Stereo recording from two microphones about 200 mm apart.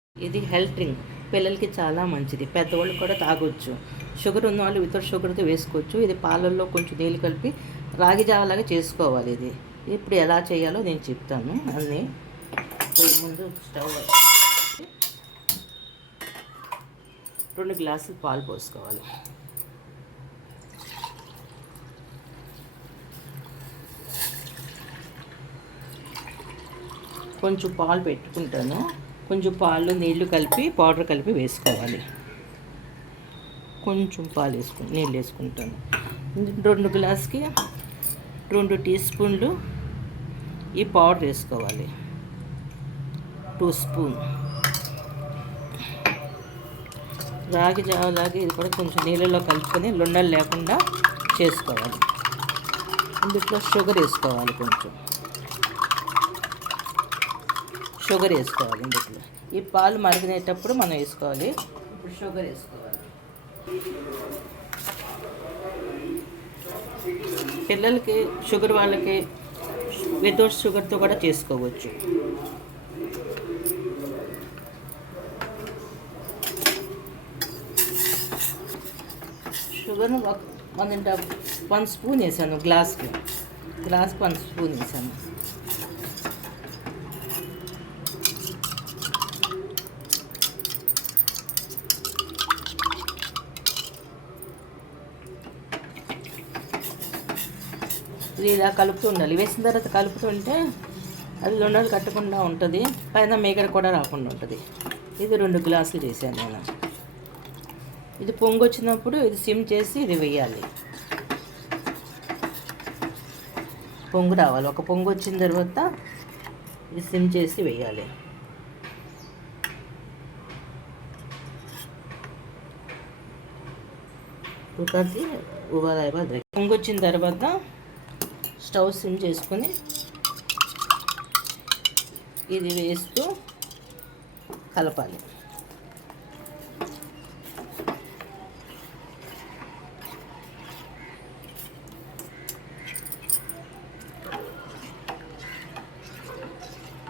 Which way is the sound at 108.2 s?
45° right (ahead or behind).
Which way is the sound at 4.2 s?
40° right (ahead or behind).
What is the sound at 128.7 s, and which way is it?
Speech, 45° right (ahead or behind).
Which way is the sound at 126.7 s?
45° right (ahead or behind).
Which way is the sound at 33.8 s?
35° right (ahead or behind).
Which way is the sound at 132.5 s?
45° right (ahead or behind).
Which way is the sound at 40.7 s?
50° right (ahead or behind).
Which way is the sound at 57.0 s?
10° left (ahead or behind).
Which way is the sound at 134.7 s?
45° right (ahead or behind).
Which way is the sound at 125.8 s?
40° right (ahead or behind).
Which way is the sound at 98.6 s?
50° right (ahead or behind).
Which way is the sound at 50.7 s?
10° left (ahead or behind).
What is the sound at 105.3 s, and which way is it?
A woman's voice, 45° right (ahead or behind).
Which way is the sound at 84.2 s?
50° right (ahead or behind).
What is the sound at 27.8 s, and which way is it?
Speech, 35° right (ahead or behind).